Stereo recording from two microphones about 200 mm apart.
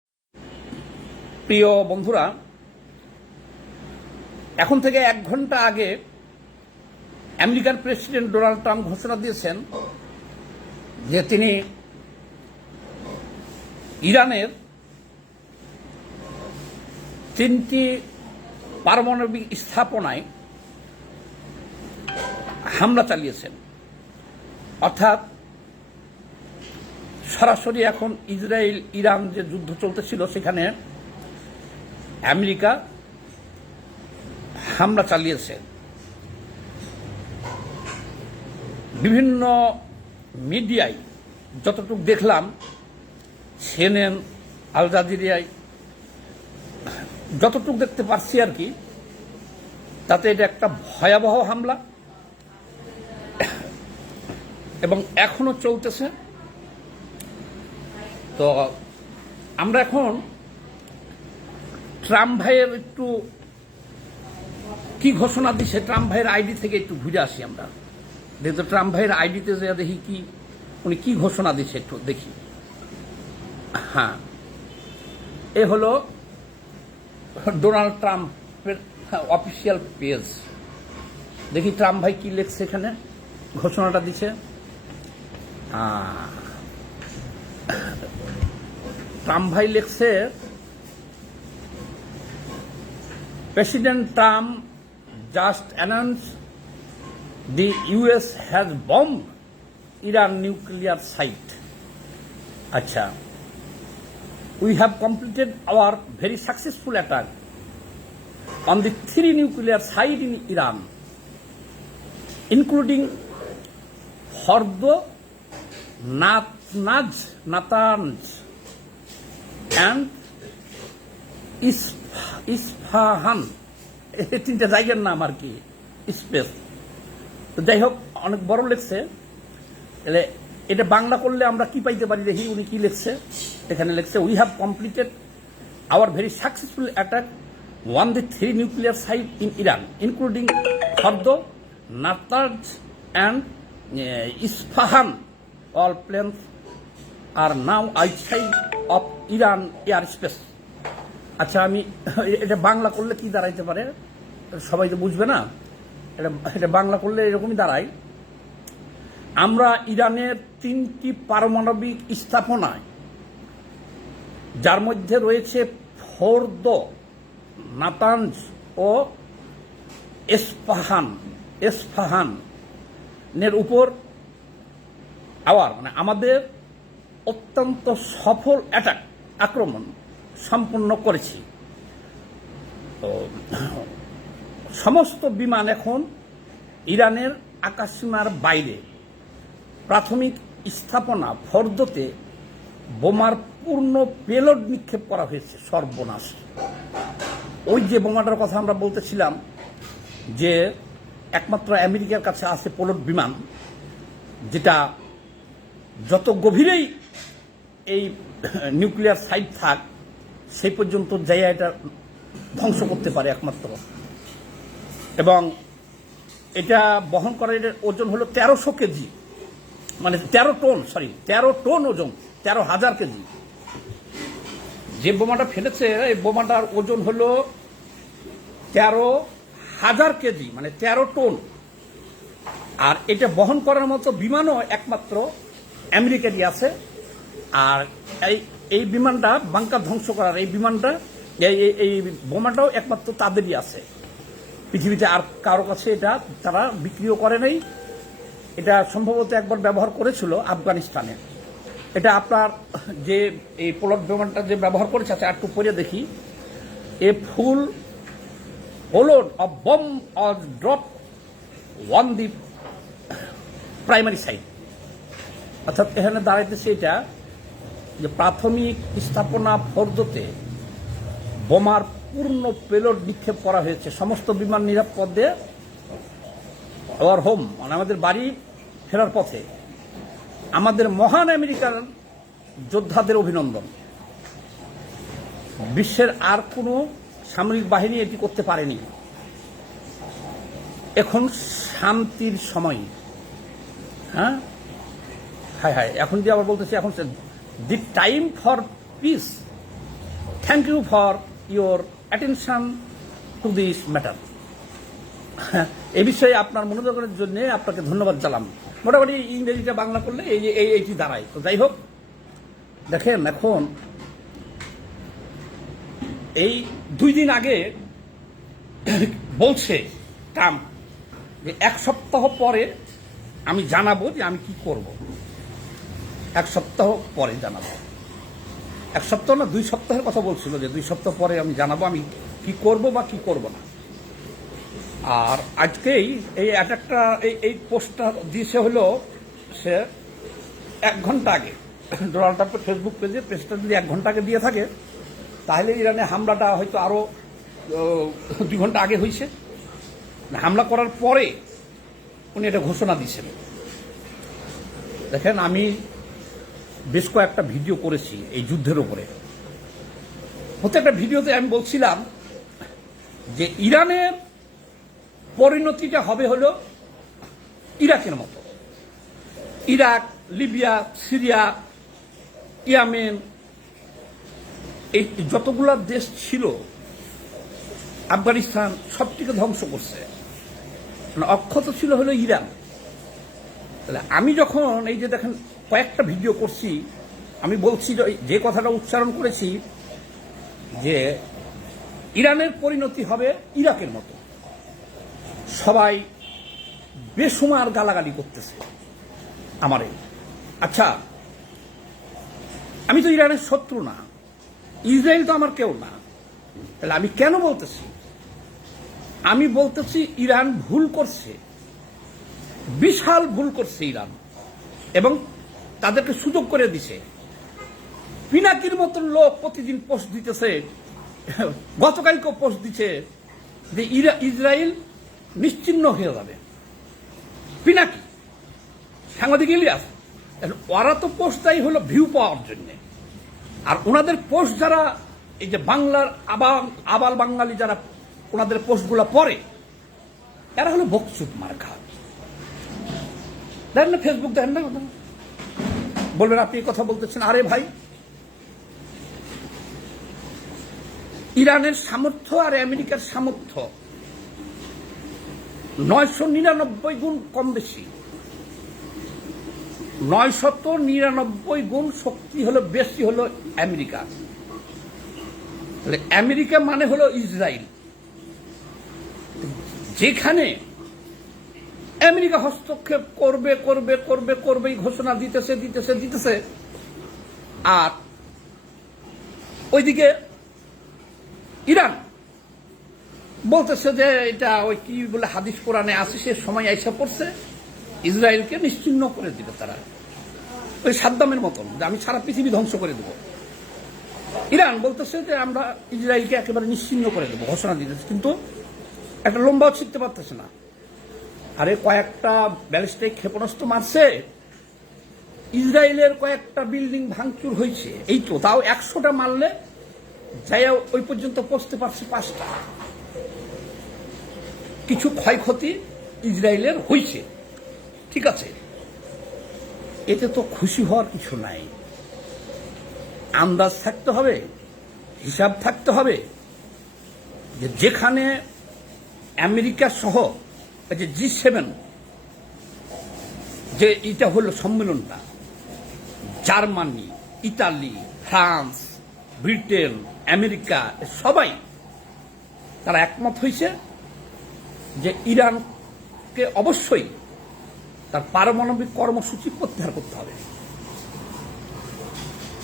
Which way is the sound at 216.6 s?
10° right (ahead or behind).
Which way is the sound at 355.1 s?
10° right (ahead or behind).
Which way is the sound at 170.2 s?
10° right (ahead or behind).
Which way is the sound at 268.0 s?
10° right (ahead or behind).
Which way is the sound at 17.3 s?
10° right (ahead or behind).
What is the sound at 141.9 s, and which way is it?
Speech, 10° right (ahead or behind).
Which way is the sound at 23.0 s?
10° right (ahead or behind).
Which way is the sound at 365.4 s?
10° right (ahead or behind).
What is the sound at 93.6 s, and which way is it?
A man's voice, 10° right (ahead or behind).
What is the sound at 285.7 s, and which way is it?
Speech, 10° right (ahead or behind).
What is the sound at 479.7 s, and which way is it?
Speech, centre (ahead or behind).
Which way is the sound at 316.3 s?
15° left (ahead or behind).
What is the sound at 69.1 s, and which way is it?
A man's voice, 5° right (ahead or behind).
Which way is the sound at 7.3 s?
10° right (ahead or behind).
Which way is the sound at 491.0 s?
10° right (ahead or behind).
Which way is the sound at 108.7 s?
10° right (ahead or behind).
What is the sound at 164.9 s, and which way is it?
A woman's voice, 10° right (ahead or behind).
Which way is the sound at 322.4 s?
10° right (ahead or behind).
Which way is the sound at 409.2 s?
10° right (ahead or behind).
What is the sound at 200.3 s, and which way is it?
Speech, 10° right (ahead or behind).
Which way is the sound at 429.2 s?
10° right (ahead or behind).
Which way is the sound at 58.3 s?
Centre (ahead or behind).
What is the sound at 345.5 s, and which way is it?
Speech, 15° right (ahead or behind).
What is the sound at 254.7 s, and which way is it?
Speech, centre (ahead or behind).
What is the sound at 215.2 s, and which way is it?
A man's voice, 5° right (ahead or behind).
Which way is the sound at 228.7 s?
15° right (ahead or behind).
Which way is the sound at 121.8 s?
10° right (ahead or behind).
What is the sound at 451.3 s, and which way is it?
A man's voice, 5° right (ahead or behind).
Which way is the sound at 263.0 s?
10° right (ahead or behind).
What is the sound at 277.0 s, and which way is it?
Speech, 15° right (ahead or behind).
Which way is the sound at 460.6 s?
10° right (ahead or behind).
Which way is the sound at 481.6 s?
5° right (ahead or behind).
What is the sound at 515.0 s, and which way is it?
A man's voice, 10° right (ahead or behind).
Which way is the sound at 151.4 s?
10° right (ahead or behind).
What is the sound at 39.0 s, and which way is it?
A man's voice, 10° right (ahead or behind).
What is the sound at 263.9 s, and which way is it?
Speech, 10° right (ahead or behind).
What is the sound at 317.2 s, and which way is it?
A man's voice, 10° right (ahead or behind).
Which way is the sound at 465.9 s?
5° right (ahead or behind).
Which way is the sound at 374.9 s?
5° right (ahead or behind).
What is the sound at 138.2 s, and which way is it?
Speech, 10° right (ahead or behind).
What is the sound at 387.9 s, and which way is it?
A man's voice, 15° right (ahead or behind).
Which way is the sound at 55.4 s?
10° right (ahead or behind).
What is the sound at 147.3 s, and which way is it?
Speech, 10° right (ahead or behind).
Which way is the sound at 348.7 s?
50° left (ahead or behind).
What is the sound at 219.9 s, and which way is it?
A man's voice, 10° right (ahead or behind).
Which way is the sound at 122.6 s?
10° right (ahead or behind).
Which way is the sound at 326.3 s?
10° right (ahead or behind).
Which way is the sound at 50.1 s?
10° right (ahead or behind).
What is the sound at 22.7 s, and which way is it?
A man's voice, 10° right (ahead or behind).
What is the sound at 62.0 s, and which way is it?
A man's voice, 5° right (ahead or behind).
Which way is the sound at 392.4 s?
15° right (ahead or behind).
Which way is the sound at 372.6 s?
5° right (ahead or behind).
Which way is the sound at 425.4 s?
10° right (ahead or behind).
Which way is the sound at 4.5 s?
10° right (ahead or behind).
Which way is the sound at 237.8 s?
10° right (ahead or behind).